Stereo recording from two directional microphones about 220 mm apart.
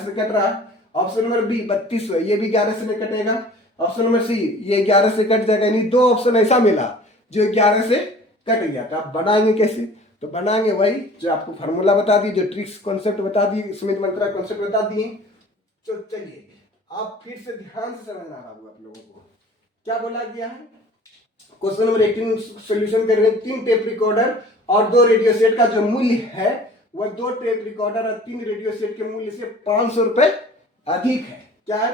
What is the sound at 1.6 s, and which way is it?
A man's voice, 30° left (ahead or behind).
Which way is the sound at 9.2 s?
25° left (ahead or behind).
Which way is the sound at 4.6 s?
25° left (ahead or behind).